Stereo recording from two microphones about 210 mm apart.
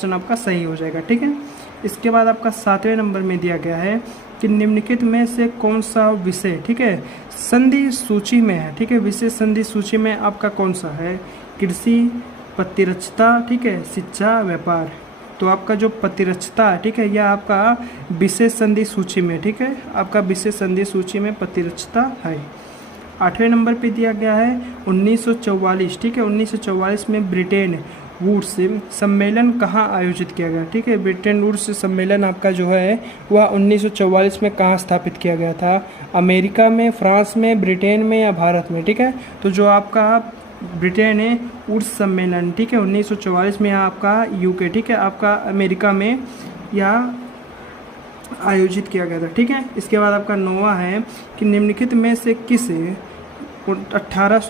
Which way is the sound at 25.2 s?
75° right (ahead or behind).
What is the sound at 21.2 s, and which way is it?
Speech, 60° right (ahead or behind).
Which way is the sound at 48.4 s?
60° right (ahead or behind).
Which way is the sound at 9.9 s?
70° right (ahead or behind).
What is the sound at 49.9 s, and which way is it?
Speech, 70° right (ahead or behind).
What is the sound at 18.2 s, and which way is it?
Speech, 50° right (ahead or behind).